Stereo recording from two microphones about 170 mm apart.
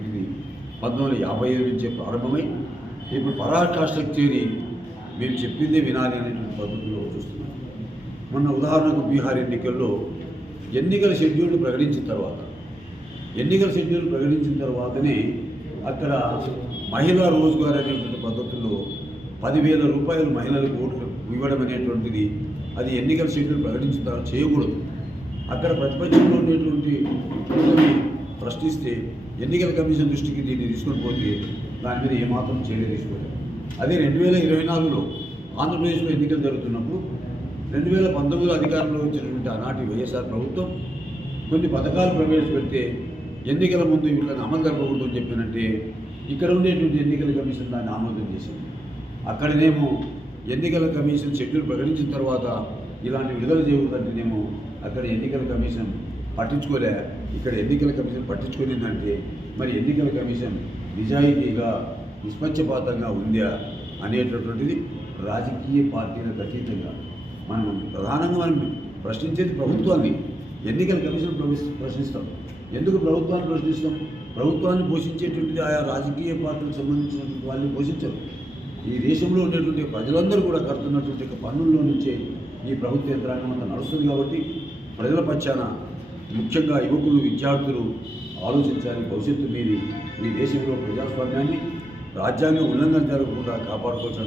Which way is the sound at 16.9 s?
15° right (ahead or behind).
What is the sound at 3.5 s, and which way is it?
A man's voice, 10° right (ahead or behind).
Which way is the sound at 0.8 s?
10° right (ahead or behind).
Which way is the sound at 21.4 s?
15° right (ahead or behind).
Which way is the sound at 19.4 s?
15° right (ahead or behind).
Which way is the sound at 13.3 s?
15° right (ahead or behind).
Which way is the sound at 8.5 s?
15° right (ahead or behind).